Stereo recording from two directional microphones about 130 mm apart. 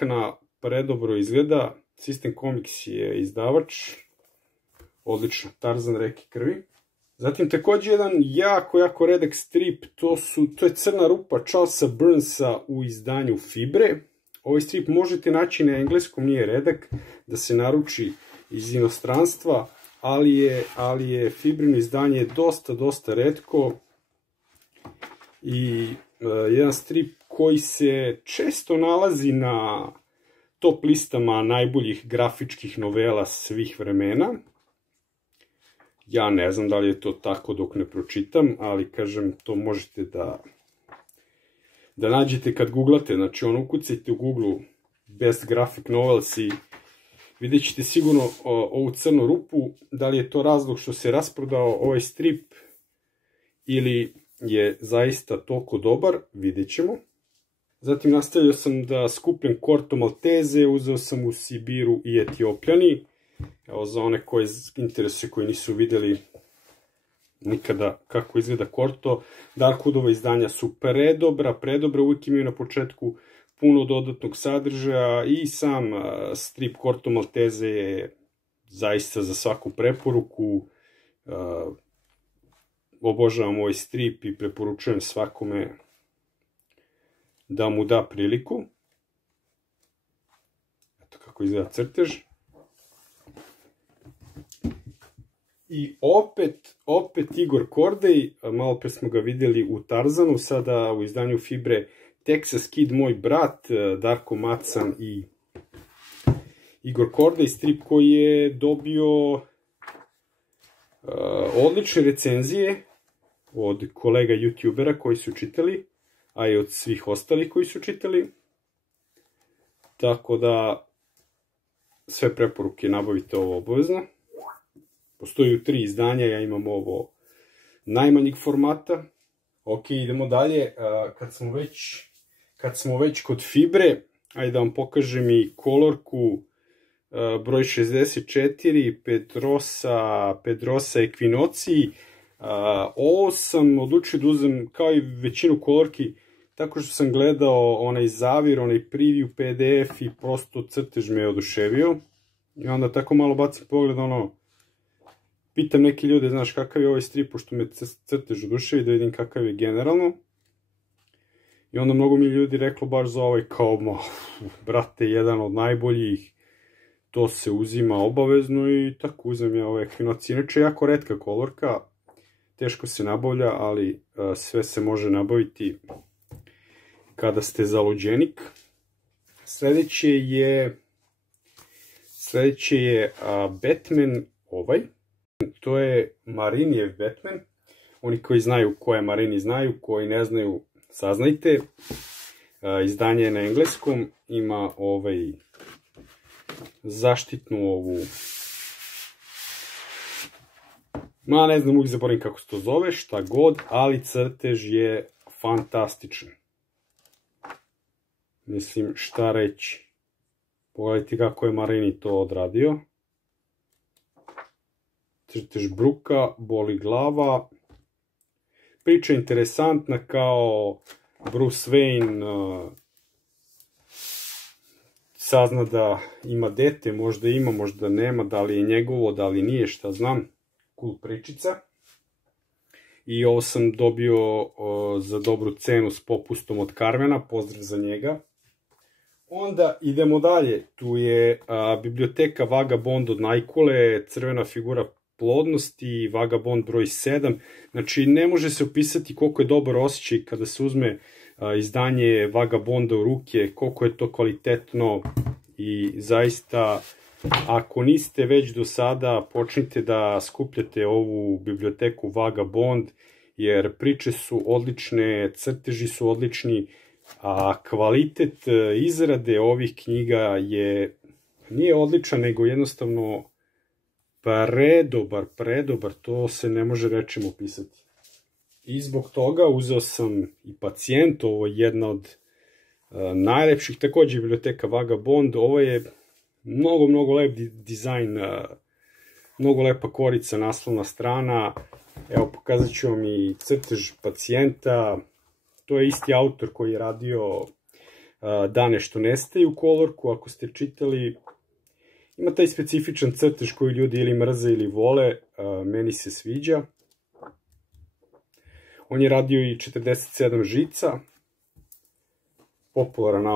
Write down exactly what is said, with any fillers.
Na predobro izgleda, System Comics je izdavač, odlično, Tarzan reke krvi. Zatim također jedan jako, jako redak strip, to, su, to je Crna rupa Charlesa Burnsa u izdanju Fibre. Ovaj strip možete naći na engleskom, nije redak, da se naruči iz inostranstva, ali je, ali je Fibrino izdanje dosta, dosta retko i uh, jedan strip koji se često nalazi na top listama najboljih grafičkih novela svih vremena. Ja ne znam da li je to tako dok ne pročitam, ali kažem, to možete da, da nađete kad googlate, znači ono ukucajte u Google Best Graphic Novels i vidjet ćete sigurno o, ovu crnu rupu, da li je to razlog što se rasprodao ovaj strip ili je zaista toliko dobar, vidjet ćemo. Zatim nastavio sam da skupljam Corto Maltese, uzeo sam u Sibiru i Etiopljani. Evo za one koje interese koji nisu vidjeli nikada kako izgleda Corto. Darkwoodova izdanja su predobra, predobra, uvijek imaju na početku puno dodatnog sadržaja i sam strip Corto Maltese je zaista za svaku preporuku. Obožavam ovaj strip i preporučujem svakome da mu da priliku. Eto kako izgleda crtež. I opet, opet Igor Kordej, malo pre smo ga vidjeli u Tarzanu, sada u izdanju Fibre Texas Kid, moj brat, Darko Macan i Igor Kordej, strip koji je dobio uh, odlične recenzije od kolega youtubera koji su čitali, a i od svih ostalih koji su čitali. Tako da sve preporuke nabavite ovo obavezno. Postoji u tri izdanja, ja imam ovo najmanjeg formata. Ok, idemo dalje. Kad smo već, kad smo već kod Fibre, ajde da vam pokažem i kolorku broj šezdeset četiri, Pedrosa, Pedrosa Equinoci. Ovo sam odlučio da uzem kao i većinu kolorki, tako što sam gledao onaj zavir, onaj preview P D F i prosto crtež me je oduševio. I onda tako malo bacim pogled, ono, pitam neki ljude, znaš, kakav je ovaj strip, pošto me crtež oduševi, da vidim kakav je generalno. I onda mnogo mi ljudi reklo baš za ovaj kao, ma, brate, jedan od najboljih, to se uzima obavezno i tako uzem ja ovaj Equinox. Inače, jako retka kolorka, teško se nabavlja, ali a, sve se može nabaviti kada ste zalođenik. Sljedeće je, sljedeće je a, Batman ovaj, to je Marinijev Batman. Oni koji znaju ko je Marini znaju, koji ne znaju saznajte. A, izdanje je na engleskom, ima ovaj zaštitnu ovu, ma ne znam, uvijek zaboravim kako se to zove, šta god, ali crtež je fantastičan. Mislim, šta reći. Pogledajte kako je Marini to odradio. Crtež bruka, boli glava. Priča je interesantna kao Bruce Wayne uh, sazna da ima dete, možda ima, možda nema, da li je njegovo, da li nije, šta znam. Cool pričica. I ovo sam dobio uh, za dobru cenu s popustom od Karmena, pozdrav za njega. Onda idemo dalje, tu je uh, biblioteka Vagabond od Najkule, crvena figura plodnosti, Vagabond broj sedam. Znači ne može se opisati koliko je dobar osjećaj kada se uzme uh, izdanje Vagabonda u ruke, koliko je to kvalitetno i zaista ako niste već do sada počnite da skupljate ovu biblioteku Vagabond jer priče su odlične, crteži su odlični, a kvalitet izrade ovih knjiga je nije odličan, nego jednostavno predobar, predobar, to se ne može rečem opisati. I zbog toga uzeo sam i Pacijent, ovo je jedna od uh, najlepših, također biblioteka Vagabond, ovo je mnogo, mnogo lep dizajn, uh, mnogo lepa korica, naslovna strana, evo pokazat ću vam i crtež Pacijenta, to je isti autor koji je radio uh, Dane što nestaju kolorku, ako ste čitali. Ima taj specifičan crtež koji ljudi ili mrze ili vole, uh, meni se sviđa. On je radio i četrdeset sedam žica, popularan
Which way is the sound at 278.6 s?
35° right (ahead or behind).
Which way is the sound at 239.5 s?
30° right (ahead or behind).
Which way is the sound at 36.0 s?
10° left (ahead or behind).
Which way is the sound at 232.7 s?
10° right (ahead or behind).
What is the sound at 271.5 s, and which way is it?
Speech, 30° right (ahead or behind).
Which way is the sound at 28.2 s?
Centre (ahead or behind).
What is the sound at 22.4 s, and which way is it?
Speech, 25° left (ahead or behind).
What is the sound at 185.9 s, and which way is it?
Speech, 20° right (ahead or behind).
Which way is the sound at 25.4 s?
25° left (ahead or behind).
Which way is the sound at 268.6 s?
Centre (ahead or behind).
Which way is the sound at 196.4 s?
10° right (ahead or behind).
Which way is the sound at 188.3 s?
Centre (ahead or behind).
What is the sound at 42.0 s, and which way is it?
Speech, 15° left (ahead or behind).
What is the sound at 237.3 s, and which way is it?
Speech, 25° right (ahead or behind).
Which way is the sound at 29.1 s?
15° left (ahead or behind).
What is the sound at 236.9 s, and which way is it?
Speech, 5° right (ahead or behind).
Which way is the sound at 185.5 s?
5° left (ahead or behind).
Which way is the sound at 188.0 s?
25° right (ahead or behind).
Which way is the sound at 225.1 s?
10° right (ahead or behind).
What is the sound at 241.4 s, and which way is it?
Speech, 5° right (ahead or behind).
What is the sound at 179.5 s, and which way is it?
Speech, 20° right (ahead or behind).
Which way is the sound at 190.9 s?
15° right (ahead or behind).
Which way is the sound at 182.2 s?
10° right (ahead or behind).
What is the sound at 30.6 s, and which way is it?
Speech, 5° left (ahead or behind).